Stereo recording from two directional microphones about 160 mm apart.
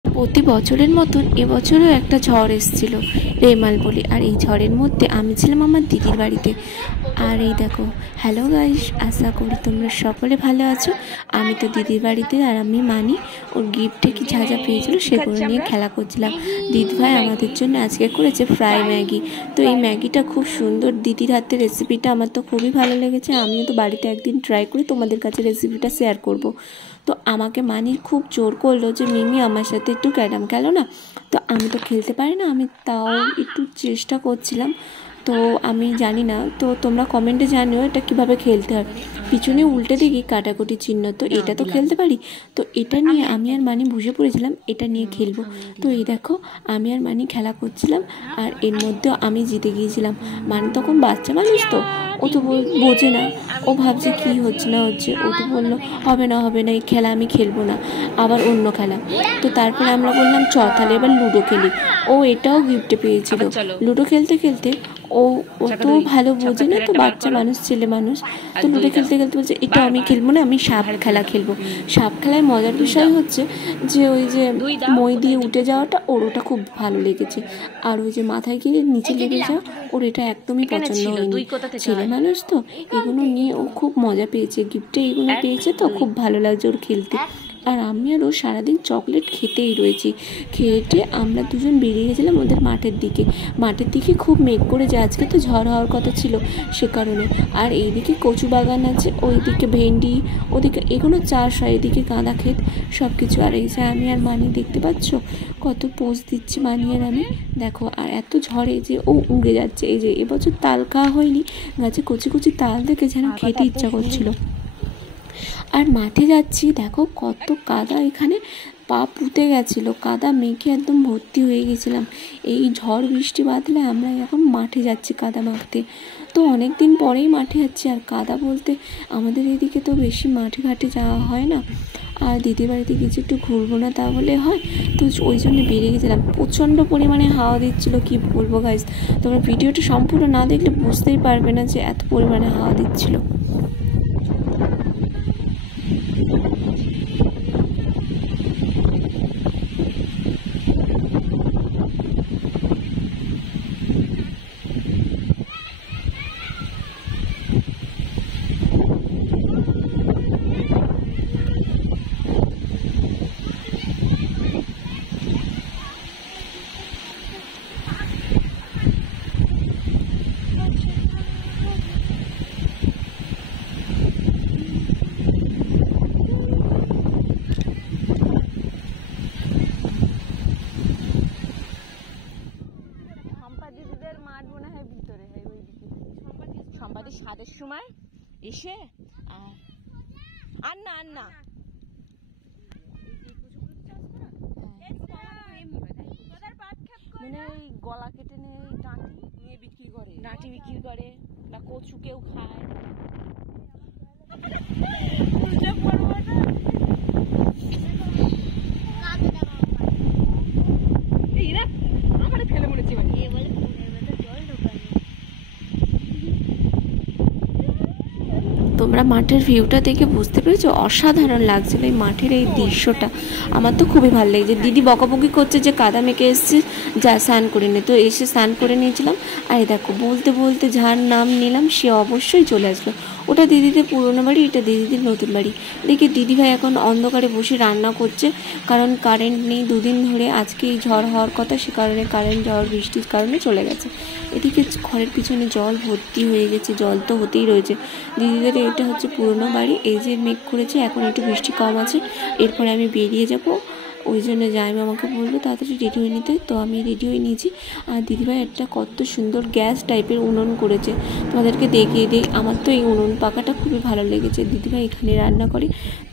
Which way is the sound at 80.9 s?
Centre (ahead or behind).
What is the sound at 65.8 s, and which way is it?
A woman's voice, 40° left (ahead or behind).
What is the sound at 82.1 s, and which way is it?
A woman's voice, 35° left (ahead or behind).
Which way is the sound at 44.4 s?
40° left (ahead or behind).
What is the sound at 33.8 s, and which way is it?
Speech, 35° left (ahead or behind).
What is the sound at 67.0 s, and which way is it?
A woman's voice, 35° left (ahead or behind).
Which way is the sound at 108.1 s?
30° left (ahead or behind).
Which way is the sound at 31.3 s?
45° left (ahead or behind).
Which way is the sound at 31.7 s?
35° left (ahead or behind).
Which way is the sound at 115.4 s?
35° left (ahead or behind).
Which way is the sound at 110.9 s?
30° left (ahead or behind).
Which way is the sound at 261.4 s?
35° left (ahead or behind).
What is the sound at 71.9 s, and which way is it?
A woman's voice, 35° left (ahead or behind).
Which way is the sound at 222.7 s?
50° left (ahead or behind).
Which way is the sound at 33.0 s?
Centre (ahead or behind).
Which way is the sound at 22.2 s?
40° left (ahead or behind).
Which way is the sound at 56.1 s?
35° left (ahead or behind).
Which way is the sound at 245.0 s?
40° left (ahead or behind).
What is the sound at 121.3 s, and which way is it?
A woman's voice, 40° left (ahead or behind).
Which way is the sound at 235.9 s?
45° left (ahead or behind).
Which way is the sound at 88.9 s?
35° left (ahead or behind).